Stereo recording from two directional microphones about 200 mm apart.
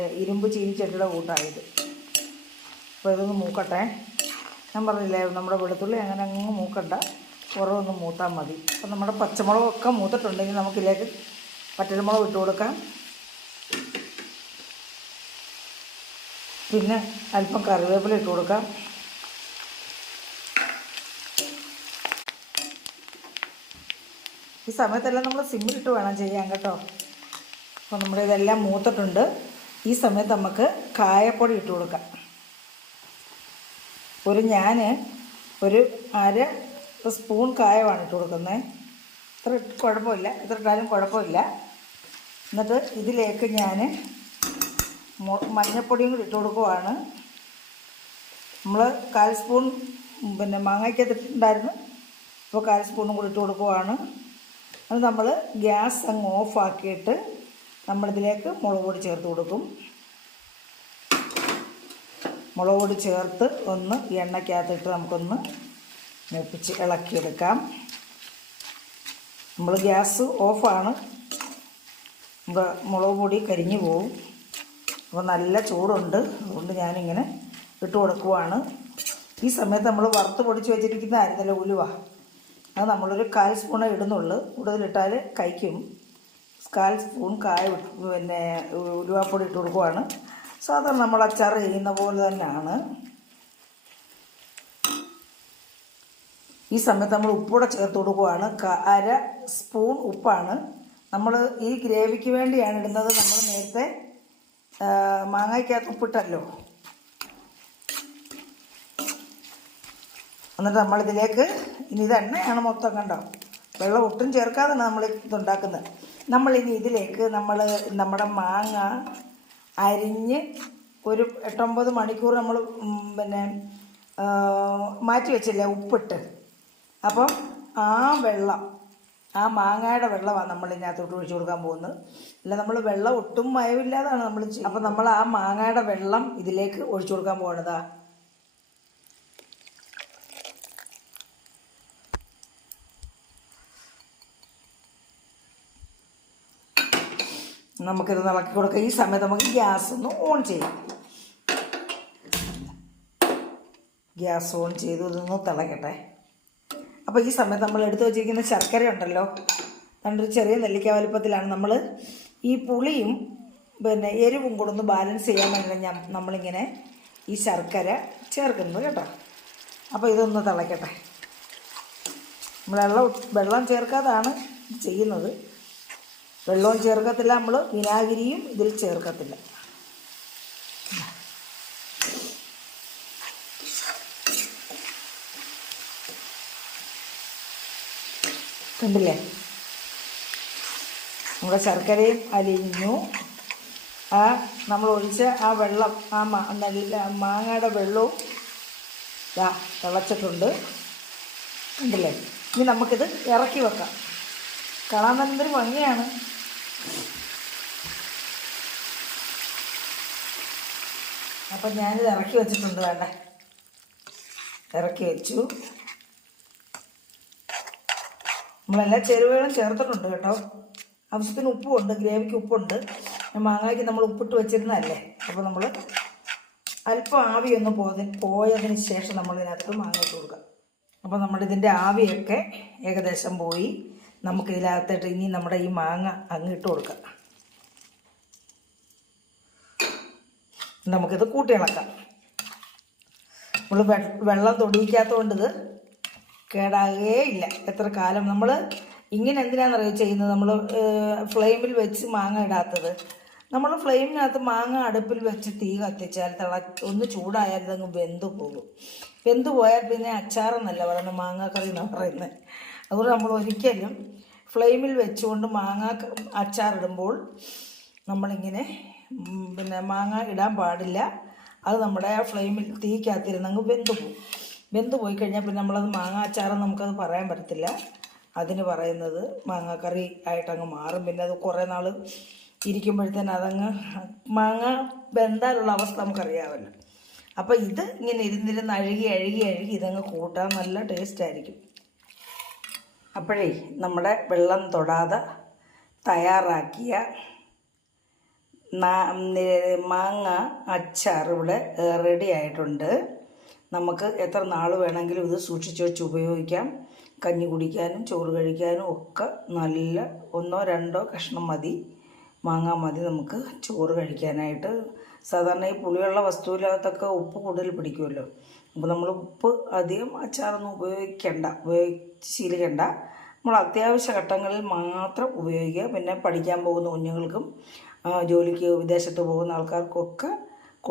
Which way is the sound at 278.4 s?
5° left (ahead or behind).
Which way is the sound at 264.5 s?
5° left (ahead or behind).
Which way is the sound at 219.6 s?
25° left (ahead or behind).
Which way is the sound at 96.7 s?
20° left (ahead or behind).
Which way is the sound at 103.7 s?
20° left (ahead or behind).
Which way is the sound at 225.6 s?
5° left (ahead or behind).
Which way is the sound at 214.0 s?
20° left (ahead or behind).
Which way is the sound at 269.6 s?
5° left (ahead or behind).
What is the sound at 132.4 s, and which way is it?
A woman's voice, 20° left (ahead or behind).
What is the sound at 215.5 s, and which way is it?
Dishes, 20° left (ahead or behind).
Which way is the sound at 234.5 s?
5° left (ahead or behind).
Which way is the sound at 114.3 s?
20° left (ahead or behind).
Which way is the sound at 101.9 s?
15° left (ahead or behind).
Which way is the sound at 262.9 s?
5° left (ahead or behind).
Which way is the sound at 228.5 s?
10° left (ahead or behind).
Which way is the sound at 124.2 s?
20° left (ahead or behind).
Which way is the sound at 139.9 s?
10° left (ahead or behind).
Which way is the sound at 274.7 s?
5° left (ahead or behind).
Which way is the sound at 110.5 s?
15° left (ahead or behind).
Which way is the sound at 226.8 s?
25° left (ahead or behind).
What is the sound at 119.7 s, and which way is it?
A woman's voice, 20° left (ahead or behind).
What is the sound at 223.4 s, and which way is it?
A woman's voice, 25° left (ahead or behind).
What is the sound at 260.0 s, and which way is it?
Speech, centre (ahead or behind).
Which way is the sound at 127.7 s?
20° left (ahead or behind).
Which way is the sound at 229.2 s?
25° left (ahead or behind).